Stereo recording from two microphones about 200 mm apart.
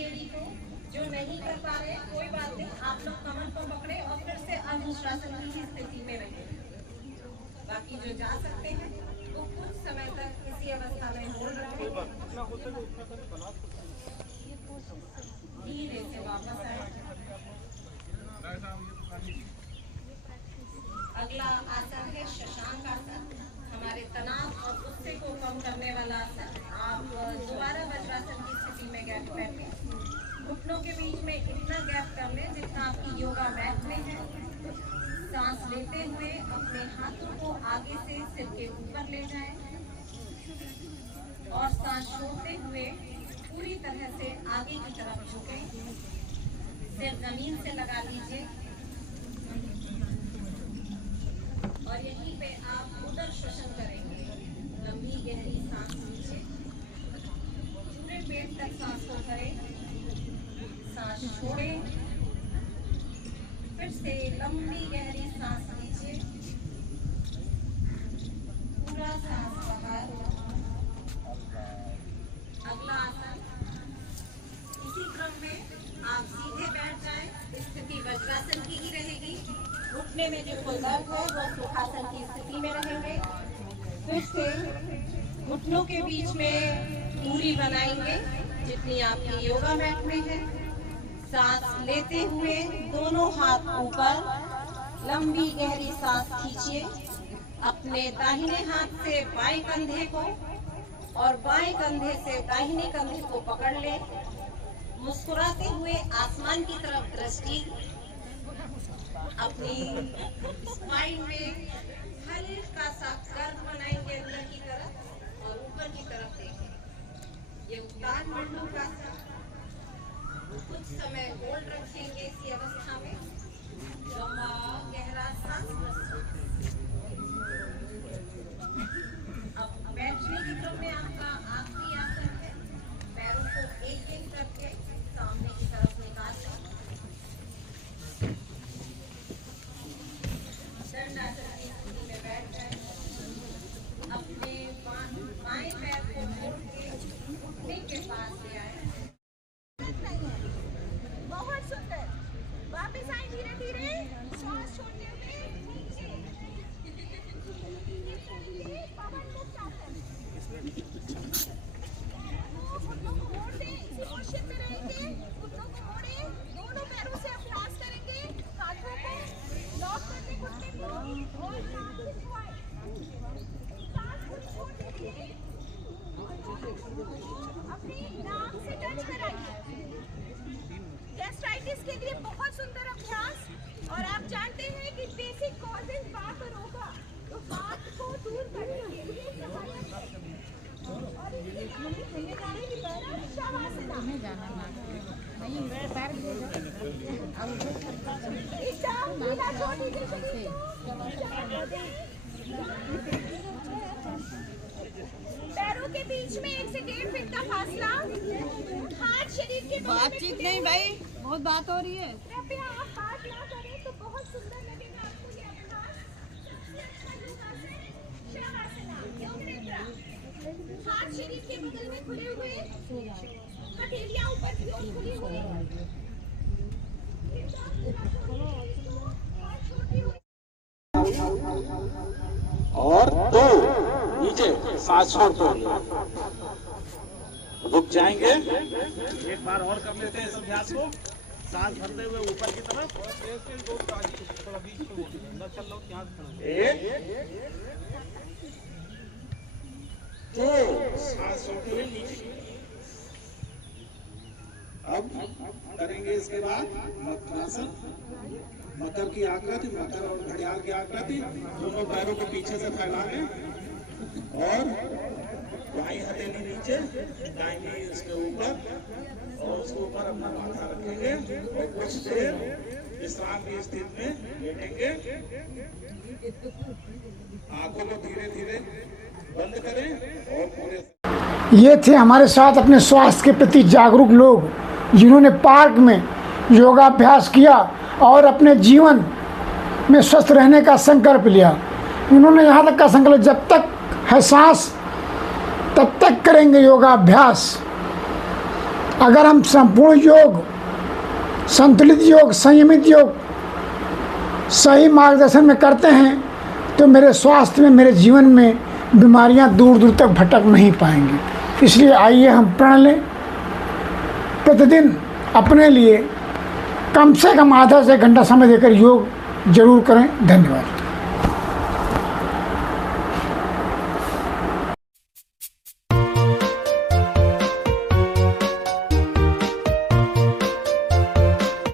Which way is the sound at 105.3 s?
45° left (ahead or behind).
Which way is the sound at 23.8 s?
50° right (ahead or behind).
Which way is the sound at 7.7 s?
60° right (ahead or behind).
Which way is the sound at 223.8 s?
30° right (ahead or behind).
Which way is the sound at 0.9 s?
55° right (ahead or behind).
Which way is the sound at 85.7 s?
35° left (ahead or behind).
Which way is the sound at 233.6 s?
20° left (ahead or behind).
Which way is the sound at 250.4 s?
50° left (ahead or behind).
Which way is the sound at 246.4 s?
55° left (ahead or behind).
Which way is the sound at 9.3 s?
60° right (ahead or behind).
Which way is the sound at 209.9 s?
30° right (ahead or behind).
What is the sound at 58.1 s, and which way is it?
Vehicle, 60° right (ahead or behind).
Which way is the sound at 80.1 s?
30° right (ahead or behind).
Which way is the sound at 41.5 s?
60° right (ahead or behind).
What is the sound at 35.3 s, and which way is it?
A woman's voice, 60° right (ahead or behind).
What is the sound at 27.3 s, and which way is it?
Chatter, 60° right (ahead or behind).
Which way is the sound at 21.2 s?
45° right (ahead or behind).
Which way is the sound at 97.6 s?
45° left (ahead or behind).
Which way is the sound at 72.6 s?
60° right (ahead or behind).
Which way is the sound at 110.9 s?
55° left (ahead or behind).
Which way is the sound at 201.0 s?
30° right (ahead or behind).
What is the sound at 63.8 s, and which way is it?
Music, 60° right (ahead or behind).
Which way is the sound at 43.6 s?
60° right (ahead or behind).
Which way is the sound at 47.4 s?
60° right (ahead or behind).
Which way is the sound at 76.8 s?
55° right (ahead or behind).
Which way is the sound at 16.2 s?
60° right (ahead or behind).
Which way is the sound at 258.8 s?
60° left (ahead or behind).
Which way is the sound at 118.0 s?
55° left (ahead or behind).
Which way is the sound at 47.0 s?
60° right (ahead or behind).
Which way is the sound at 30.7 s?
60° right (ahead or behind).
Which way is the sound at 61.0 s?
55° right (ahead or behind).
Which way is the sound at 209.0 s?
25° left (ahead or behind).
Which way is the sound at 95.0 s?
15° left (ahead or behind).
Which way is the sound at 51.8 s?
60° right (ahead or behind).